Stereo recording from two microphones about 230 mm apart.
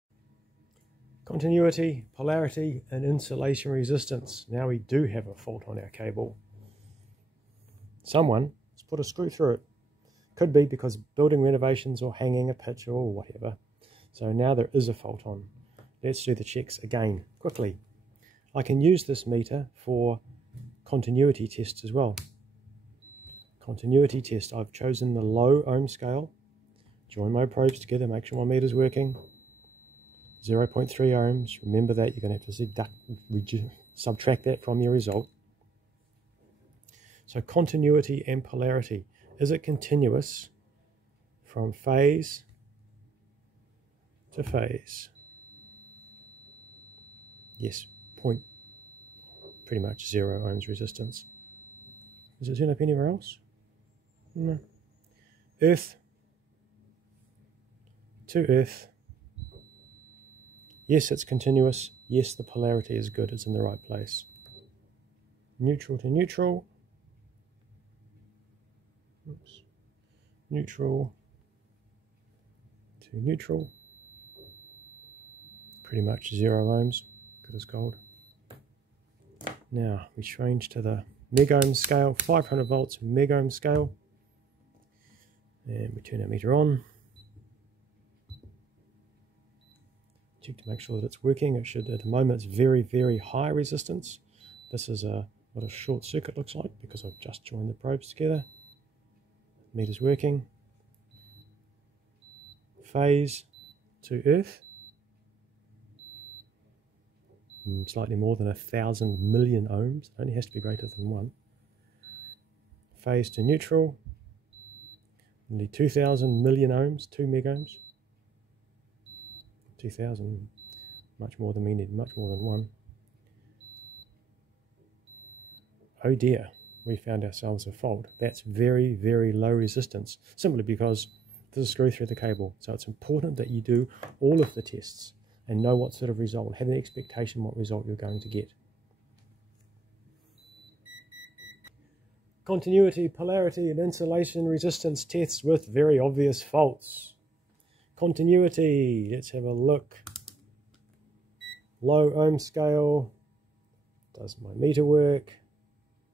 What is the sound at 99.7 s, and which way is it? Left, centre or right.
Speech, right.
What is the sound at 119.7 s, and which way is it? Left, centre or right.
Speech, right.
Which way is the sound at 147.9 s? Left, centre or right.
Right.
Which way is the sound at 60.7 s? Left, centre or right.
Right.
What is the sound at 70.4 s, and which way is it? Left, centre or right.
Speech, right.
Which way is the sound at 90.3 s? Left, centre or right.
Right.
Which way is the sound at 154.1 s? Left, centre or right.
Centre.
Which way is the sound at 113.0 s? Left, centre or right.
Right.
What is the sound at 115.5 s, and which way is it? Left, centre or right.
Speech, right.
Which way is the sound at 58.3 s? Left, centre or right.
Right.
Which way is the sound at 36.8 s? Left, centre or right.
Right.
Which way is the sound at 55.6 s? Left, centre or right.
Right.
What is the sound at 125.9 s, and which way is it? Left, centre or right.
Speech, right.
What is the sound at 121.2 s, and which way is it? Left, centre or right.
Speech, right.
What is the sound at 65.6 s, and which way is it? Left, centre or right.
Speech, right.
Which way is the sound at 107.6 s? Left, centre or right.
Right.